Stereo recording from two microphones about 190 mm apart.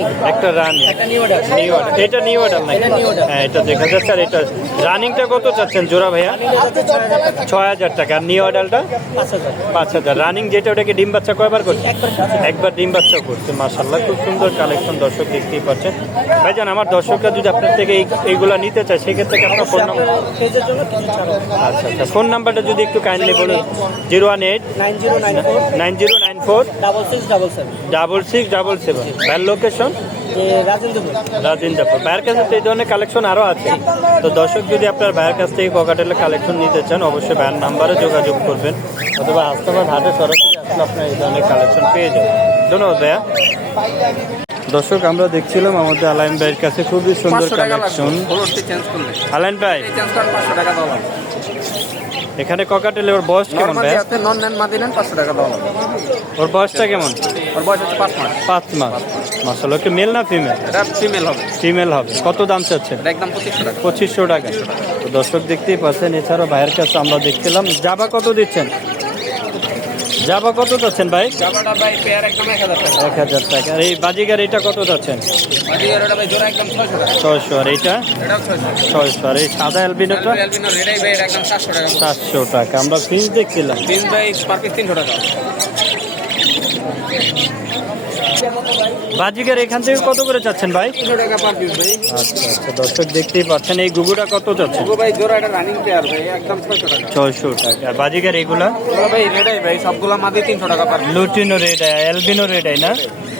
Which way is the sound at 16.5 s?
5° left (ahead or behind).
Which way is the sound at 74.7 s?
25° left (ahead or behind).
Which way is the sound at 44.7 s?
10° right (ahead or behind).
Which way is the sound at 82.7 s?
15° right (ahead or behind).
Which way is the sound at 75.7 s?
60° left (ahead or behind).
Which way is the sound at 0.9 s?
35° left (ahead or behind).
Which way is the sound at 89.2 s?
5° right (ahead or behind).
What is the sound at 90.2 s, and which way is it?
Speech, centre (ahead or behind).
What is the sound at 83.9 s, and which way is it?
Speech, 35° left (ahead or behind).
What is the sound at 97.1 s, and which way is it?
Speech, 5° left (ahead or behind).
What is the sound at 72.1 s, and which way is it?
A man's voice, 45° left (ahead or behind).